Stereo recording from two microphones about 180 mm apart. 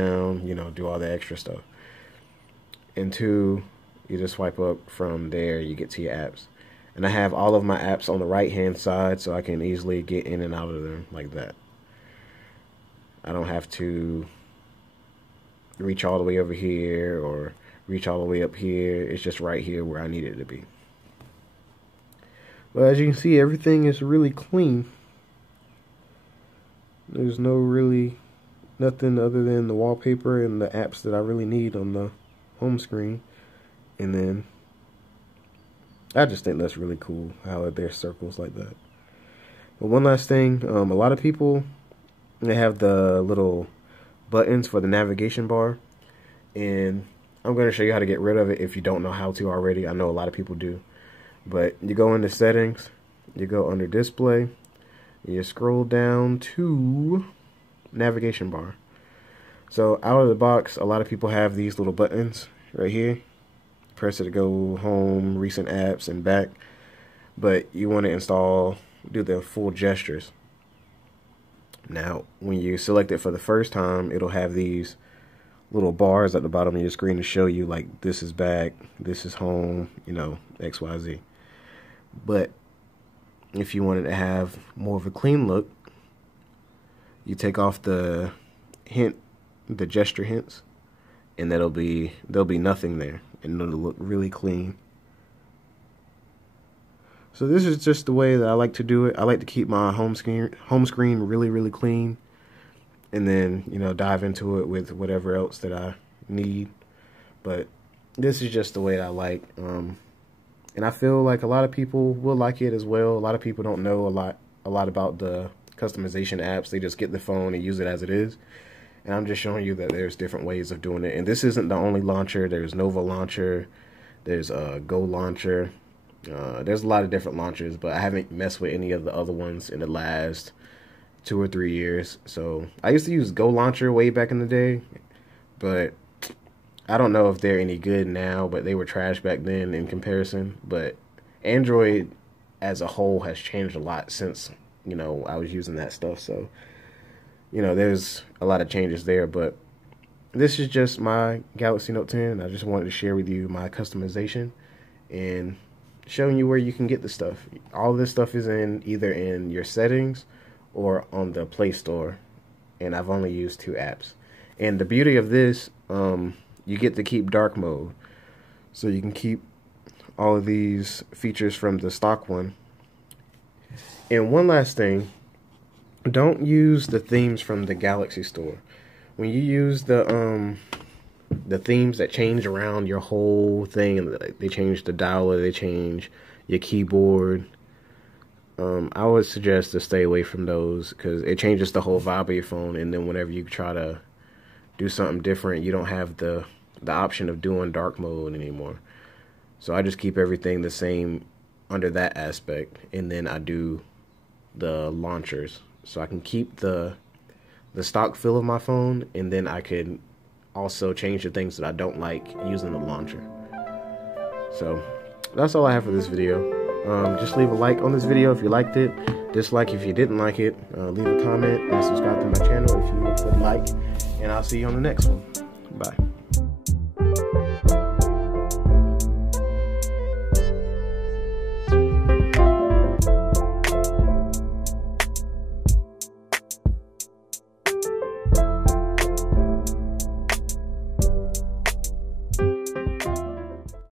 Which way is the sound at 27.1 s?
10° left (ahead or behind).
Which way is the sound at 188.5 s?
5° right (ahead or behind).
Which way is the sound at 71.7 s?
5° left (ahead or behind).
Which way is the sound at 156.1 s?
Centre (ahead or behind).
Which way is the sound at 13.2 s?
5° left (ahead or behind).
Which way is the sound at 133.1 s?
5° right (ahead or behind).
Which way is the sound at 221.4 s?
Centre (ahead or behind).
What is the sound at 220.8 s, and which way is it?
Speech, 20° right (ahead or behind).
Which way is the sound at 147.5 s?
5° right (ahead or behind).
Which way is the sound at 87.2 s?
Centre (ahead or behind).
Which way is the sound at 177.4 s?
Centre (ahead or behind).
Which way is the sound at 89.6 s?
Centre (ahead or behind).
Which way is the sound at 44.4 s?
10° left (ahead or behind).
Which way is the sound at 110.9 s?
10° right (ahead or behind).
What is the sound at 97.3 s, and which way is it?
Speech, centre (ahead or behind).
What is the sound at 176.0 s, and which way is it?
Speech, 10° left (ahead or behind).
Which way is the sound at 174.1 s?
10° left (ahead or behind).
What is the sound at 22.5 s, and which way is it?
A man's voice, 10° left (ahead or behind).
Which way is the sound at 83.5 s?
Centre (ahead or behind).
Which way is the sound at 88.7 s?
Centre (ahead or behind).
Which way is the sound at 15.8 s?
5° left (ahead or behind).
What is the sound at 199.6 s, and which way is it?
Speech, centre (ahead or behind).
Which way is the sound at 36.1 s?
10° left (ahead or behind).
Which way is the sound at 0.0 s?
5° right (ahead or behind).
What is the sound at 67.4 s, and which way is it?
Speech, 5° left (ahead or behind).